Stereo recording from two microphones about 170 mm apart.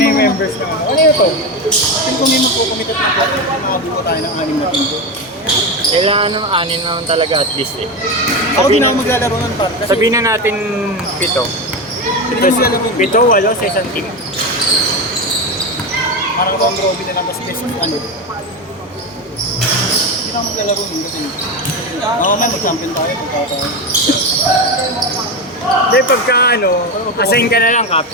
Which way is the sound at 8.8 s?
15° left (ahead or behind).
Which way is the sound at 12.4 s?
60° left (ahead or behind).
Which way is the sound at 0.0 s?
60° left (ahead or behind).